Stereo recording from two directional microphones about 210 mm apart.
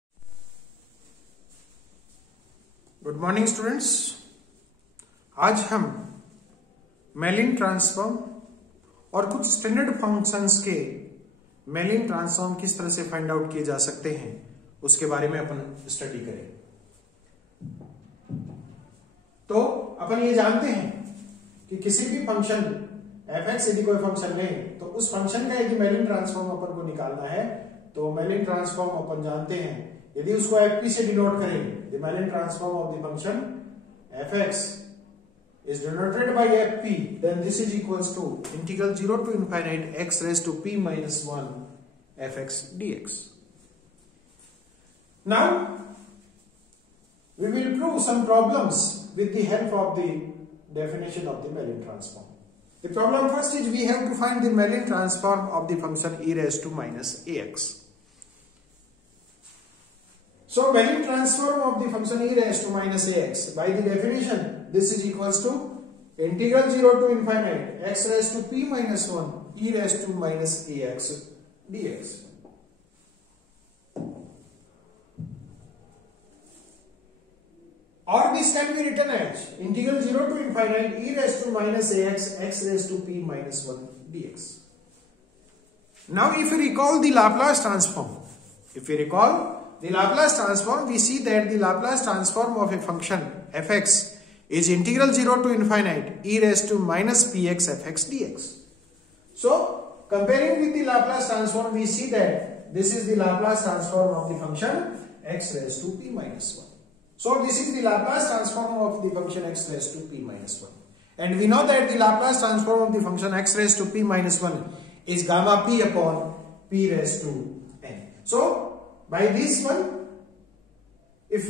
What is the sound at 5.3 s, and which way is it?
A man's voice, 5° right (ahead or behind).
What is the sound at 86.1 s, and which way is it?
A man's voice, 15° right (ahead or behind).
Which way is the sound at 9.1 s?
10° right (ahead or behind).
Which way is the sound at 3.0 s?
5° right (ahead or behind).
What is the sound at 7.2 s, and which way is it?
A man's voice, 10° left (ahead or behind).